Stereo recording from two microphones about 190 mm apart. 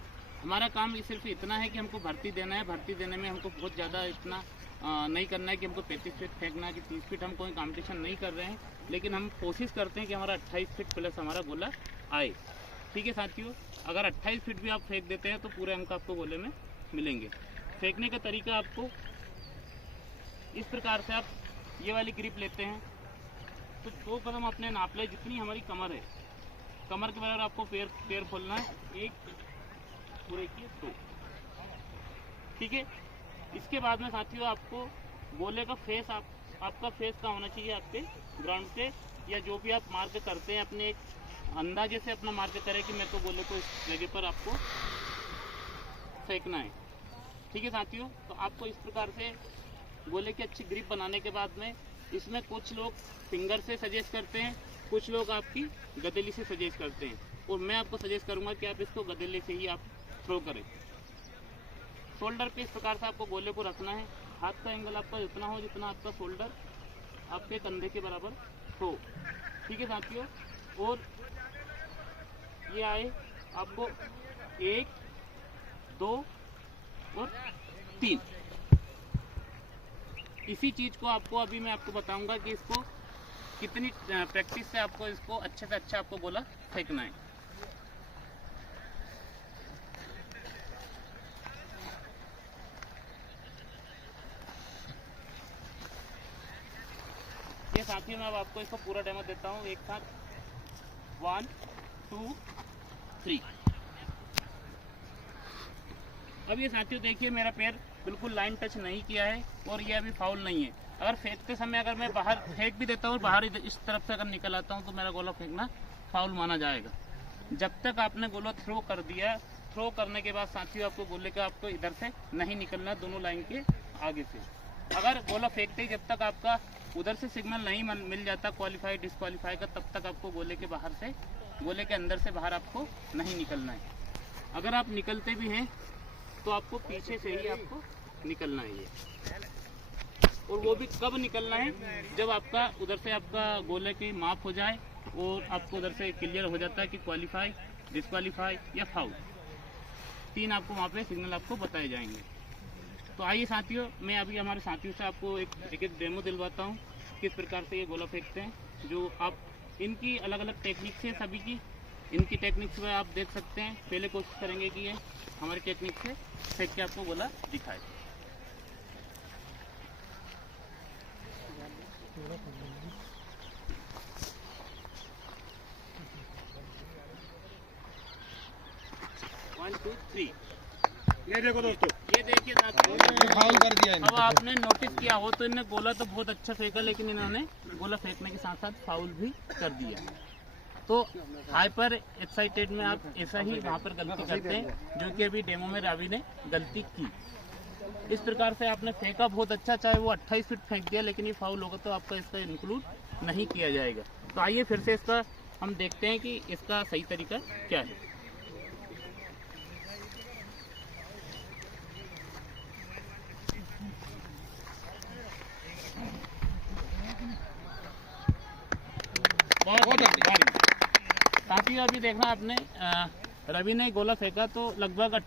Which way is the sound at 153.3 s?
Centre (ahead or behind).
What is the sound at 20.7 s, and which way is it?
Speech, 5° left (ahead or behind).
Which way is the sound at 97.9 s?
10° right (ahead or behind).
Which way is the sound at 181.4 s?
50° right (ahead or behind).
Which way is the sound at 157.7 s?
Centre (ahead or behind).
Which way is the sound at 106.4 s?
55° right (ahead or behind).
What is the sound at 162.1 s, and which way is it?
Speech, centre (ahead or behind).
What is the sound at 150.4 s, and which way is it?
Speech, 10° right (ahead or behind).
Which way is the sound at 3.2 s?
Centre (ahead or behind).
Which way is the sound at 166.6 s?
10° left (ahead or behind).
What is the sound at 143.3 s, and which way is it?
Speech, 20° right (ahead or behind).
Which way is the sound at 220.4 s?
50° right (ahead or behind).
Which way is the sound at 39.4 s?
10° right (ahead or behind).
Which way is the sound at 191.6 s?
15° left (ahead or behind).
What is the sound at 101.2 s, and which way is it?
Speech, 5° right (ahead or behind).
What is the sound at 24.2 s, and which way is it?
Speech, 5° left (ahead or behind).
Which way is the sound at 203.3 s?
15° left (ahead or behind).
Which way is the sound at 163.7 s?
5° right (ahead or behind).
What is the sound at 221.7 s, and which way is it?
Speech, 5° right (ahead or behind).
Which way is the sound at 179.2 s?
15° right (ahead or behind).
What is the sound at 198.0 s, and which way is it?
Speech, 10° left (ahead or behind).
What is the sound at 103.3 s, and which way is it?
Speech, 45° right (ahead or behind).